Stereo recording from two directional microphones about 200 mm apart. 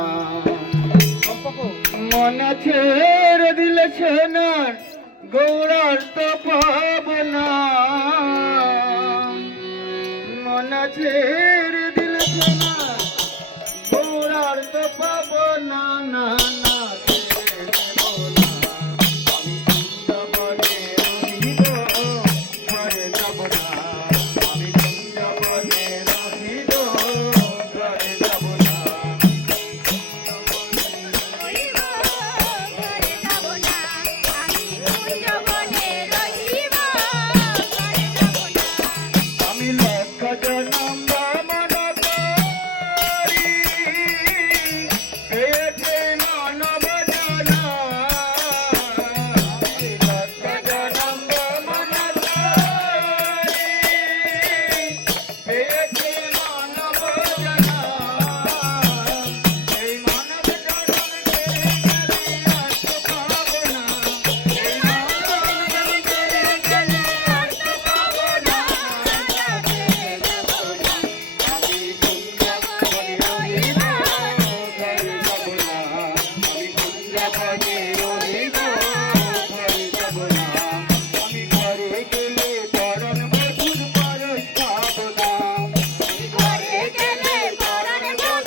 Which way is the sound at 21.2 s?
45° left (ahead or behind).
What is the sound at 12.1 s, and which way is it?
Music, 30° left (ahead or behind).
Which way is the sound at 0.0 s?
40° right (ahead or behind).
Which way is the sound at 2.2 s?
45° right (ahead or behind).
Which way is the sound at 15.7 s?
30° right (ahead or behind).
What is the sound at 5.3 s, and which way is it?
Music, 45° right (ahead or behind).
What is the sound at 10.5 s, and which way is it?
Music, 50° right (ahead or behind).